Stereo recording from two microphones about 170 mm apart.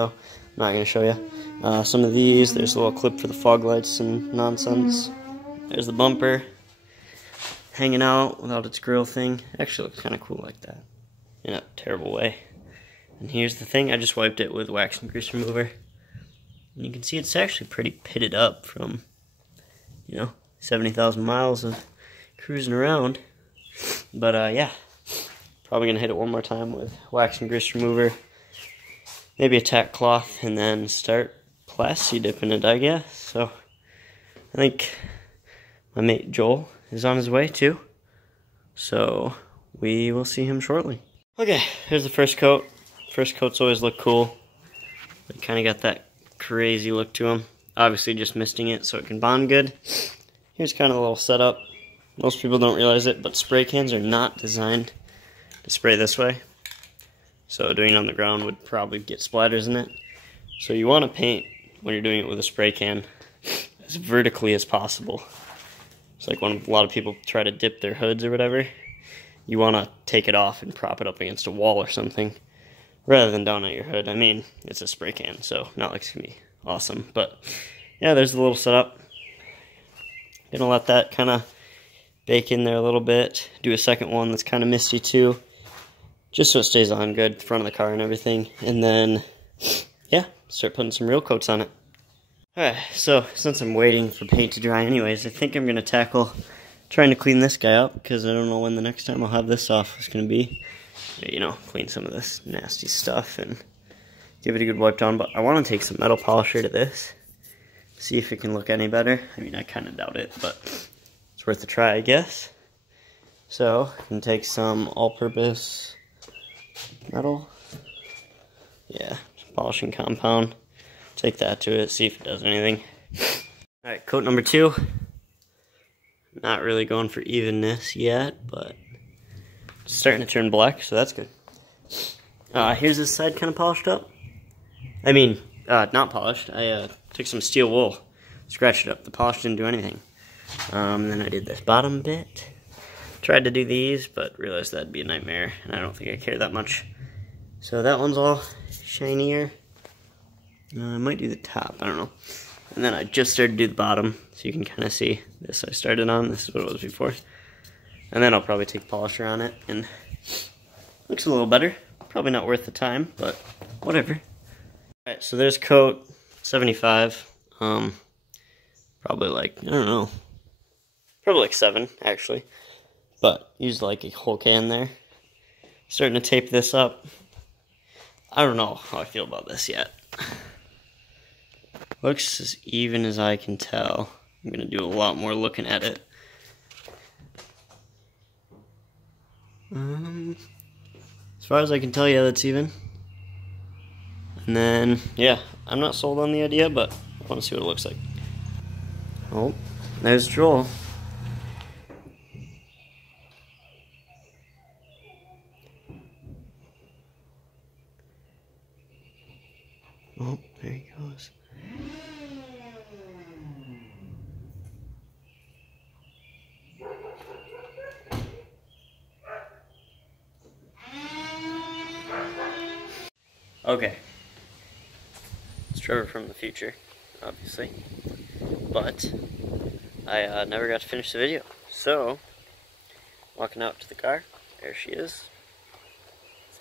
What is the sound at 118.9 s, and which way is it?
Speech, 20° right (ahead or behind).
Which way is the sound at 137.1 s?
Centre (ahead or behind).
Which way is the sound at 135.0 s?
10° right (ahead or behind).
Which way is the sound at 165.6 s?
15° right (ahead or behind).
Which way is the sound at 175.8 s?
5° right (ahead or behind).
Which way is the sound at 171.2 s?
10° right (ahead or behind).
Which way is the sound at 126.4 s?
5° right (ahead or behind).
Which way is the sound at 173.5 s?
25° right (ahead or behind).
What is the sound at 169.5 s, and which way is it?
Speech, 35° right (ahead or behind).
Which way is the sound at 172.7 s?
35° right (ahead or behind).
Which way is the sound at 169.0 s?
10° right (ahead or behind).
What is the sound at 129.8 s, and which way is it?
Speech, 10° right (ahead or behind).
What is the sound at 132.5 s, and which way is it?
Speech, 10° right (ahead or behind).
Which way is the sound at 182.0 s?
Centre (ahead or behind).